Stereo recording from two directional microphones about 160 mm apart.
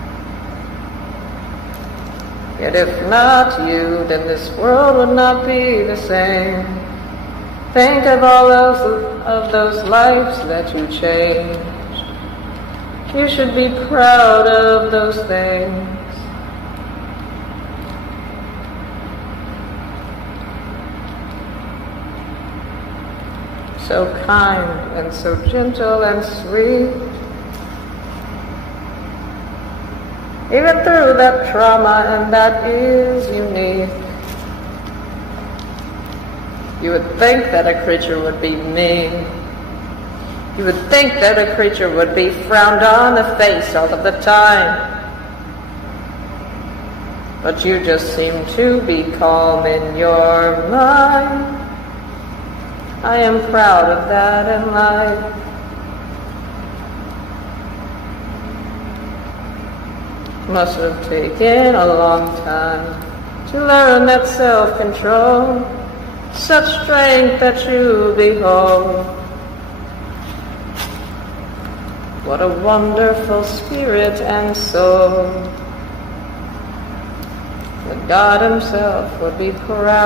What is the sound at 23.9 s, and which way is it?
A man's voice, 30° left (ahead or behind).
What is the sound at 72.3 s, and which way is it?
A woman's voice, 25° left (ahead or behind).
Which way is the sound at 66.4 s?
25° left (ahead or behind).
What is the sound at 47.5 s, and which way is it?
Speech, 20° left (ahead or behind).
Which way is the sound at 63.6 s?
30° left (ahead or behind).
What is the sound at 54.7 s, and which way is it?
Speech, 25° left (ahead or behind).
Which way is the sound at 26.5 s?
25° left (ahead or behind).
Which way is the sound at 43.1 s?
25° left (ahead or behind).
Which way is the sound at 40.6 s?
25° left (ahead or behind).